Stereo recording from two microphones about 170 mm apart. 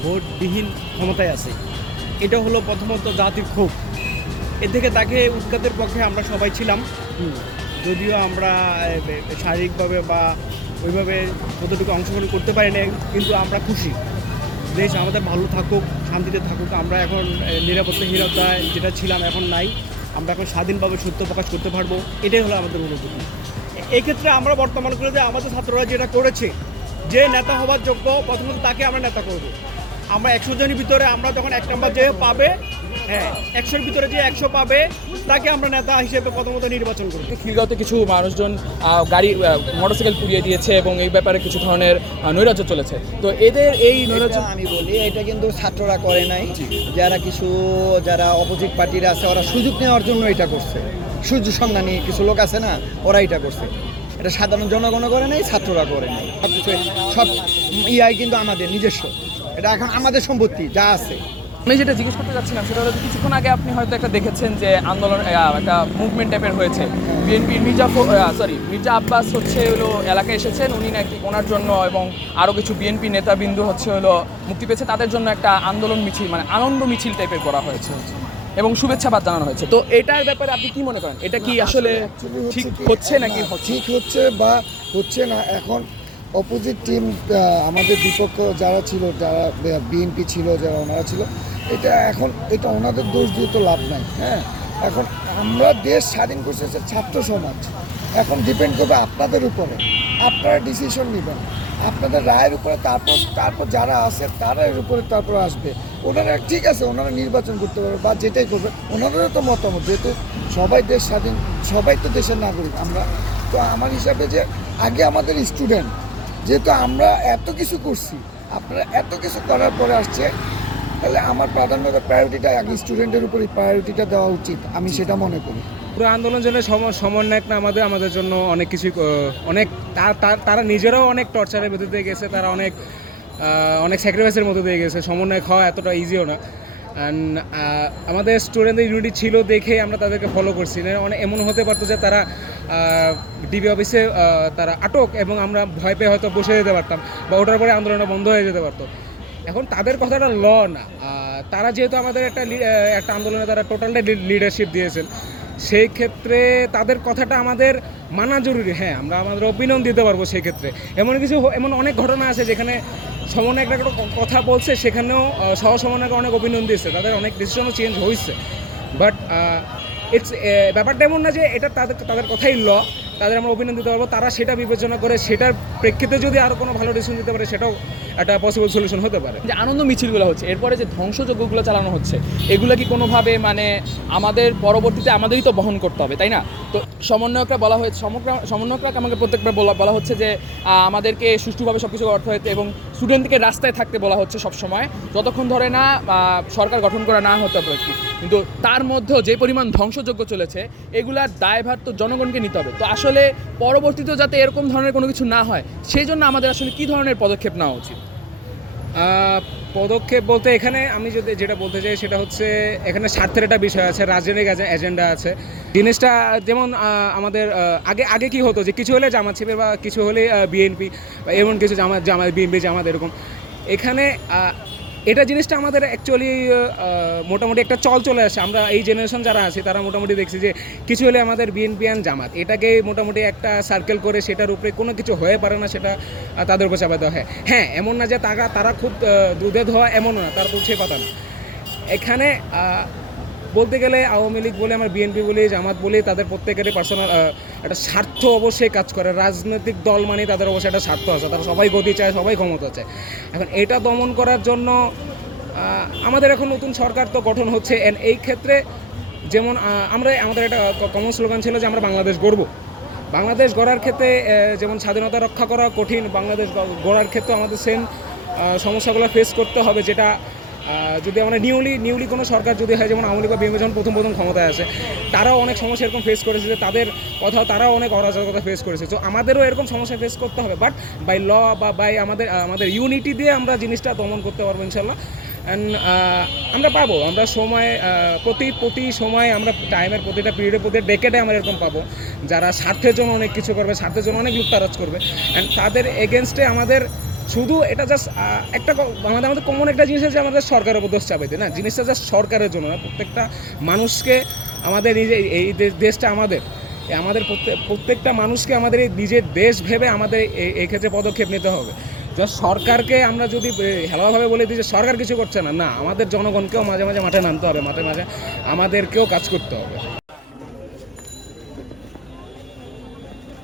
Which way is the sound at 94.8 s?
65° right (ahead or behind).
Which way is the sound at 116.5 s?
60° right (ahead or behind).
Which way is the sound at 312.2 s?
40° right (ahead or behind).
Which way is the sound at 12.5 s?
60° right (ahead or behind).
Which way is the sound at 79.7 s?
50° right (ahead or behind).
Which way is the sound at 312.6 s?
60° right (ahead or behind).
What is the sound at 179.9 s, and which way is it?
Speech, 45° right (ahead or behind).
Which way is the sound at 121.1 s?
65° right (ahead or behind).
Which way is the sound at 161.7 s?
65° right (ahead or behind).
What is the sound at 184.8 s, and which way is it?
Speech, 40° right (ahead or behind).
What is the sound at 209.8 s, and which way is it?
Speech, 65° right (ahead or behind).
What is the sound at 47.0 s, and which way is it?
Speech, 65° right (ahead or behind).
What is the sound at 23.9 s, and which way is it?
Speech, 50° right (ahead or behind).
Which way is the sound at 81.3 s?
45° right (ahead or behind).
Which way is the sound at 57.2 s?
65° right (ahead or behind).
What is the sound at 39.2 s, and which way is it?
Speech, 40° right (ahead or behind).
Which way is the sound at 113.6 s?
65° right (ahead or behind).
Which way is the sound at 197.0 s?
60° right (ahead or behind).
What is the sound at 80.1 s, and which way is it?
Speech, 60° right (ahead or behind).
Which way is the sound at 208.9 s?
65° right (ahead or behind).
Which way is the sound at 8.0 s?
60° right (ahead or behind).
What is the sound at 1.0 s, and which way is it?
Speech, 55° right (ahead or behind).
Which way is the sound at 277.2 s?
60° right (ahead or behind).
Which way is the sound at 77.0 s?
Centre (ahead or behind).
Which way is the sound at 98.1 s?
60° right (ahead or behind).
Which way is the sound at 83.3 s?
55° right (ahead or behind).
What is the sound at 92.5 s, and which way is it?
Speech, 55° right (ahead or behind).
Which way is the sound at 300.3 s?
65° right (ahead or behind).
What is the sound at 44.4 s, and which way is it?
Speech, 65° right (ahead or behind).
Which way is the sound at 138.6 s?
65° right (ahead or behind).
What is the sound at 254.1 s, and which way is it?
Speech, 60° right (ahead or behind).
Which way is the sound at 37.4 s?
25° right (ahead or behind).